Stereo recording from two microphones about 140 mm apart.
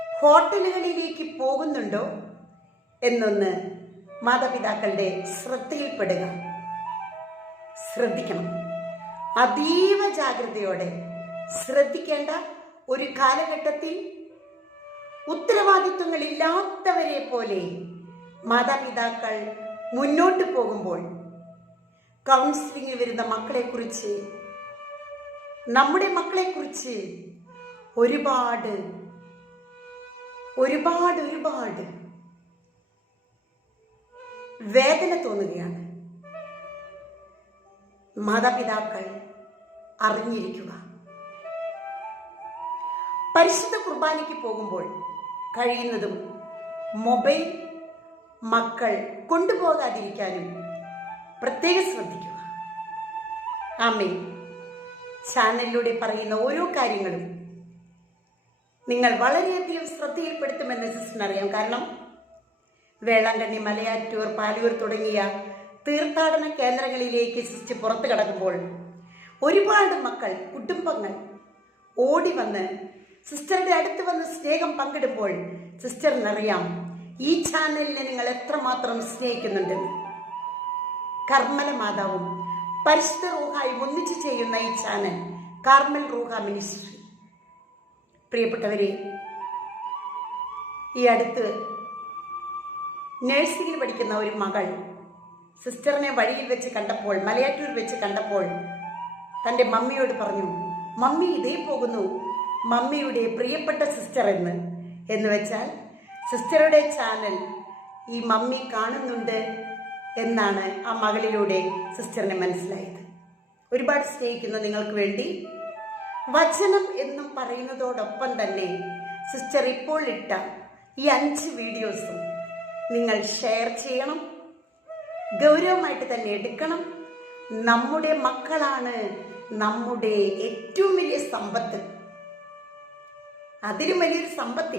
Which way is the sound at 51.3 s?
15° right (ahead or behind).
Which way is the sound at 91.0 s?
15° right (ahead or behind).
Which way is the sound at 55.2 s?
15° right (ahead or behind).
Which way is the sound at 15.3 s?
20° right (ahead or behind).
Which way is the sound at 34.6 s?
15° right (ahead or behind).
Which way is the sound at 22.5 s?
20° right (ahead or behind).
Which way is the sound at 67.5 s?
15° right (ahead or behind).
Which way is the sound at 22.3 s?
20° right (ahead or behind).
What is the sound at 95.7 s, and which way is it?
A woman's voice, 15° right (ahead or behind).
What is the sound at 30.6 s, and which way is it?
A man's voice, 15° right (ahead or behind).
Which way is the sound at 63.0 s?
15° right (ahead or behind).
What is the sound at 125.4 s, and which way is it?
A woman's voice, 15° right (ahead or behind).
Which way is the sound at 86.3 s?
15° right (ahead or behind).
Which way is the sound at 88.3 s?
15° right (ahead or behind).